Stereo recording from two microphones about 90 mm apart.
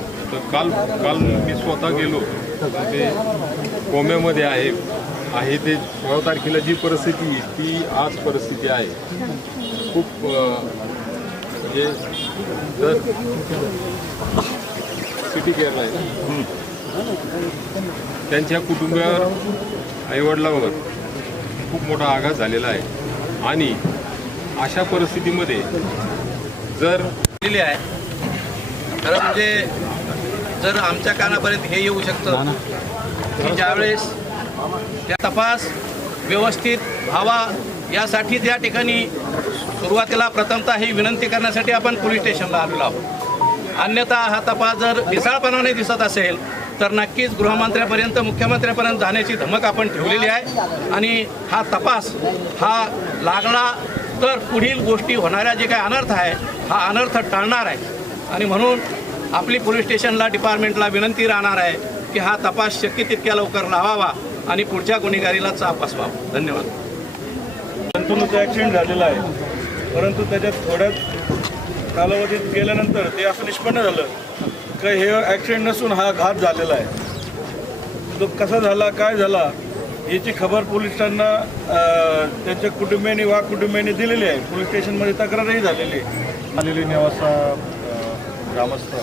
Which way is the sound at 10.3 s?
60° left (ahead or behind).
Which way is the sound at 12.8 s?
5° left (ahead or behind).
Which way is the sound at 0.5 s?
5° left (ahead or behind).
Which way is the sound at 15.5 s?
55° left (ahead or behind).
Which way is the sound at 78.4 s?
Centre (ahead or behind).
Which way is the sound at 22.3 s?
10° left (ahead or behind).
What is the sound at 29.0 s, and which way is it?
Speech, 10° left (ahead or behind).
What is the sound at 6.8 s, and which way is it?
Speech, 40° left (ahead or behind).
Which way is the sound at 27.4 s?
Centre (ahead or behind).